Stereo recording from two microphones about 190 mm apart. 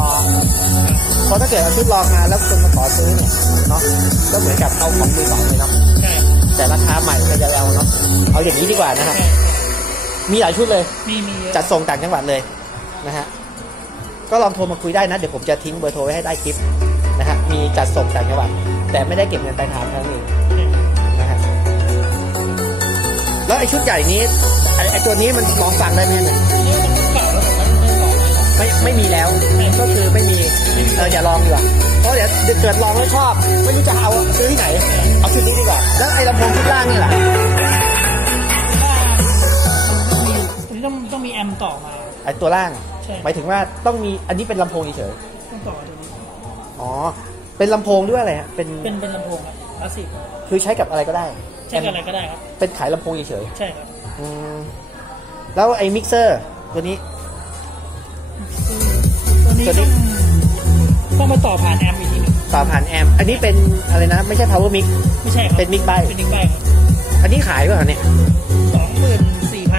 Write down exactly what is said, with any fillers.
เพราะถ้าเกิดเอาชุดรองานแล้วคนมาขอซื้อเนี่ยเนาะก็เหมือนกับเอาของมือสองเลยเนาะแต่ราคาใหม่ก็จะเอาเนาะเอาอย่างนี้ดีกว่านะครับมีหลายชุดเลยมีมีจัดส่งต่างจังหวัดเลยนะฮะก็ลองโทรมาคุยได้นะเดี๋ยวผมจะทิ้งเบอร์โทรไว้ให้ใต้คลิปนะฮะมีจัดส่งต่างจังหวัดแต่ไม่ได้เก็บเงินปลายทางเท่านั้นนะฮะแล้วไอ้ชุดใหญ่นี้ไอ้ตัวนี้มันลองฟังได้ไหมเนี่ยไม่ไม่มีแล้วก็คือไม่มีเอออย่าลองดีกว่าเพราะเดี๋ยวเกิดลองแล้วชอบไม่รู้จะเอาซื้อที่ไหนเอาชุดนี้ดีกว่าแล้วไอ้ลำโพงชุดล่างนี่แหละต้องต้องมีแอมต่อมาไอ้ตัวล่างหมายถึงว่าต้องมีอันนี้เป็นลำโพงเฉยต้องต่อตัวนี้อ๋อเป็นลำโพงด้วยอะไรฮะเป็นเป็นเป็นลำโพงครับคลาสสิกคือใช้กับอะไรก็ได้ใช้กับอะไรก็ได้ครับเป็นขายลำโพงเฉยใช่ครับอืมแล้วไอ้มิกเซอร์ตัวนี้ตัวนี้ต้องต้องมาต่อผ่านแอมอีกทีนึงต่อผ่านแอมอันนี้เป็นอะไรนะไม่ใช่ power mix ไม่ใช่ครับเป็นมิกไบเป็นมิกไบอันนี้ขายป่ะเนี่ยสองหมื่นสี่พัน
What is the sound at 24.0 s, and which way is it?
Speech, 25° left (ahead or behind).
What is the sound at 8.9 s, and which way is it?
Speech, 50° left (ahead or behind).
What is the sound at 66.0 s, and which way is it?
Speech, 50° right (ahead or behind).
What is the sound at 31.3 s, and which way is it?
Speech, 50° left (ahead or behind).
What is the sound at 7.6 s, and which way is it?
Music, 25° left (ahead or behind).